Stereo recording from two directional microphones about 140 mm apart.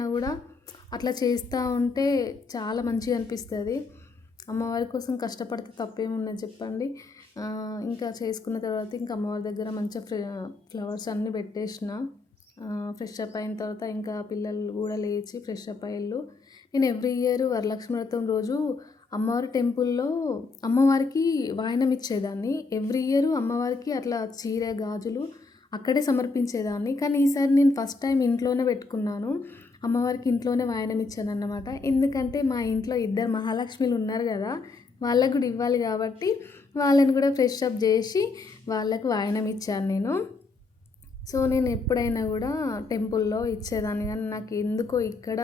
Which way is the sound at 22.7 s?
25° left (ahead or behind).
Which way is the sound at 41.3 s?
20° left (ahead or behind).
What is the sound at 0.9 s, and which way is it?
A woman's voice, 30° left (ahead or behind).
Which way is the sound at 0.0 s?
25° left (ahead or behind).